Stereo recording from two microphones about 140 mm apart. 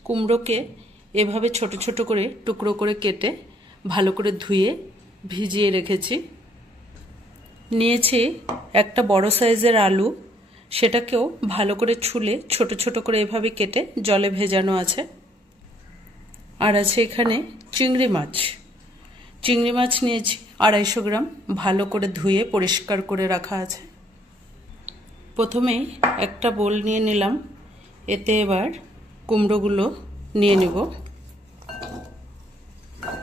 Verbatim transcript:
কুমড়োকে এভাবে ছোট ছোট করে টুকরো করে কেটে ভালো করে ধুয়ে ভিজিয়ে রেখেছি। নিয়েছি একটা বড় সাইজের আলু, সেটাকেও ভালো করে ছুলে ছোট ছোট করে এভাবে কেটে জলে ভেজানো আছে। আর আছে এখানে চিংড়ি মাছ। চিংড়ি মাছ নিয়েছি আড়াইশো গ্রাম, ভালো করে ধুয়ে পরিষ্কার করে রাখা আছে। প্রথমেই একটা বোল নিয়ে নিলাম, এতে এবার কুমড়োগুলো নিয়ে নেব।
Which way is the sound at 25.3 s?
50° right (ahead or behind).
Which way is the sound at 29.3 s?
40° right (ahead or behind).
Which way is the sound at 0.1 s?
45° right (ahead or behind).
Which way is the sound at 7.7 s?
40° right (ahead or behind).